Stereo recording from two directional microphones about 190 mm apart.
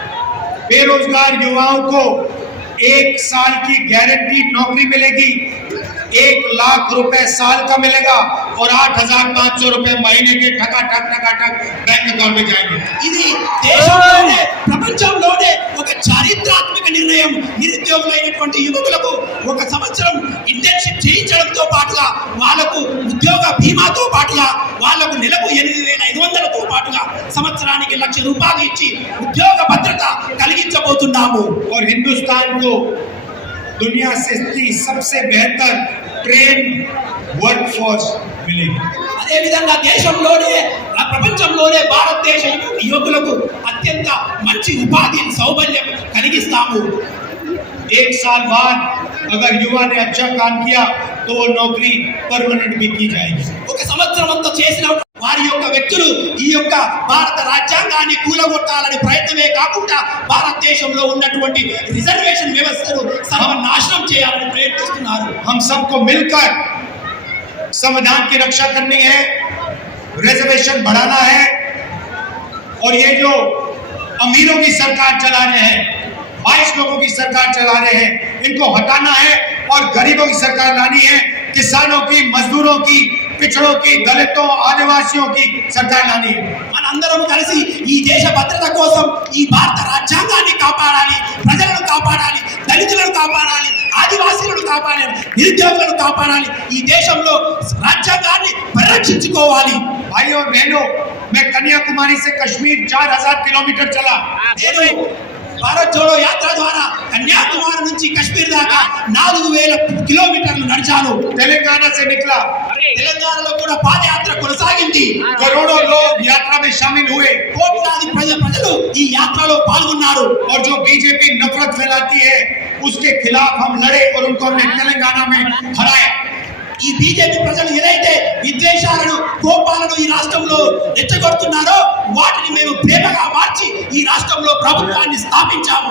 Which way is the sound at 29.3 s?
15° right (ahead or behind).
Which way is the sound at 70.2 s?
20° right (ahead or behind).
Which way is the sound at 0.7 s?
20° right (ahead or behind).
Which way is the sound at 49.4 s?
20° right (ahead or behind).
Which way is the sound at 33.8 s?
15° right (ahead or behind).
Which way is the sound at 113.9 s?
15° right (ahead or behind).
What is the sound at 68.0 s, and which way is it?
A man's voice, 20° right (ahead or behind).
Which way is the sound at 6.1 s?
20° right (ahead or behind).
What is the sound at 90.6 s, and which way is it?
Music, 20° right (ahead or behind).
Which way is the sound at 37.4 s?
20° right (ahead or behind).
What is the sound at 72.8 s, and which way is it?
A man's voice, 20° right (ahead or behind).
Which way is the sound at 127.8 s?
20° right (ahead or behind).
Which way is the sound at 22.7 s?
20° right (ahead or behind).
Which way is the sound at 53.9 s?
20° right (ahead or behind).